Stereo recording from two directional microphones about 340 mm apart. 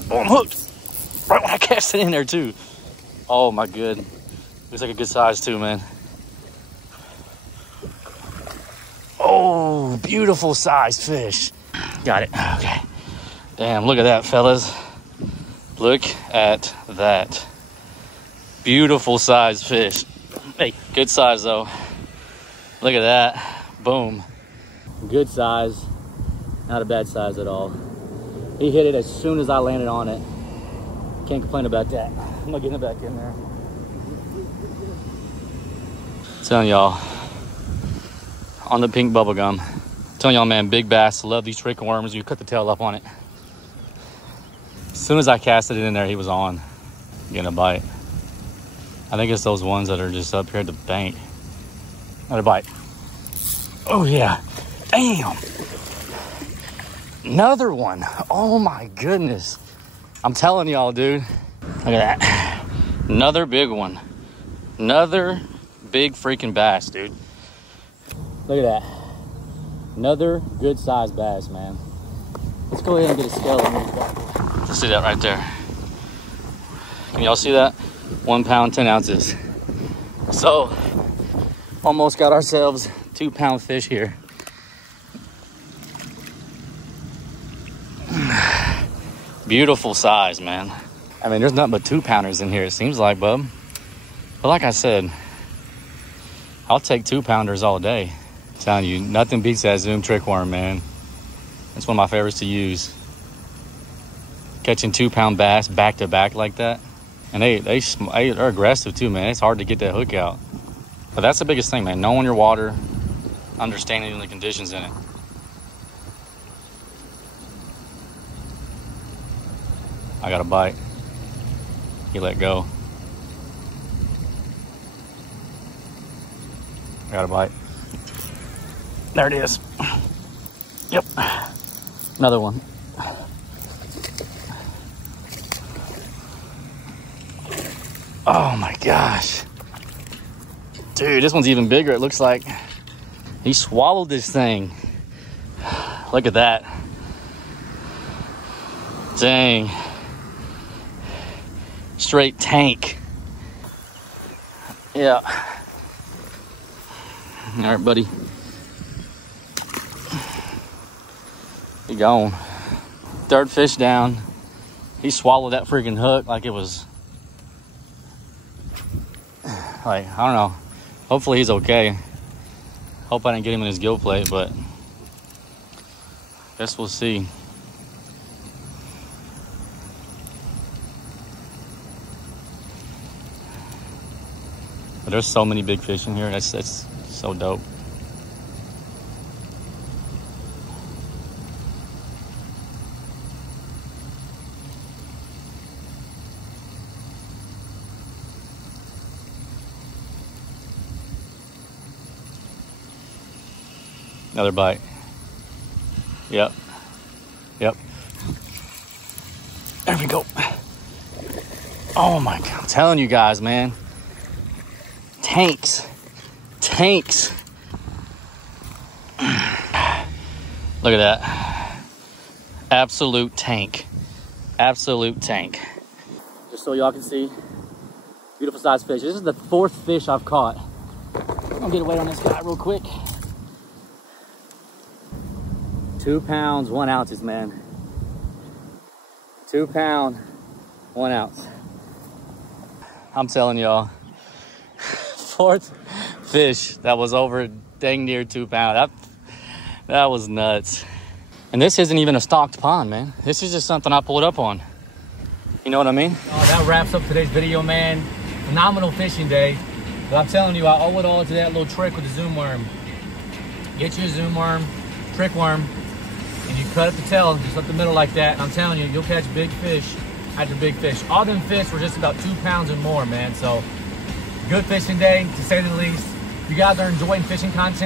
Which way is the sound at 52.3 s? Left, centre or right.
Centre.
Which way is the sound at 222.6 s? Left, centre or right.
Centre.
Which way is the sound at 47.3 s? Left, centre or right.
Centre.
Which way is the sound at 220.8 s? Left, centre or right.
Centre.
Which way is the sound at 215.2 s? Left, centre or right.
Centre.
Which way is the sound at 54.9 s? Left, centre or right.
Centre.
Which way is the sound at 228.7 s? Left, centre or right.
Centre.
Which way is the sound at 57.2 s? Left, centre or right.
Centre.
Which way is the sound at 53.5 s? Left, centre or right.
Centre.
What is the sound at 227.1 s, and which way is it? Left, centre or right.
Speech, centre.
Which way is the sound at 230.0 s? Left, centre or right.
Centre.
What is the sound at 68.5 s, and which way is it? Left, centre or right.
A man's voice, centre.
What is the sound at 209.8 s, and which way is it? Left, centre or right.
Speech, centre.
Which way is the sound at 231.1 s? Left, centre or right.
Left.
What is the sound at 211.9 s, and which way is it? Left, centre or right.
Speech, centre.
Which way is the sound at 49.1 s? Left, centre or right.
Centre.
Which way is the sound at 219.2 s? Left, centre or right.
Centre.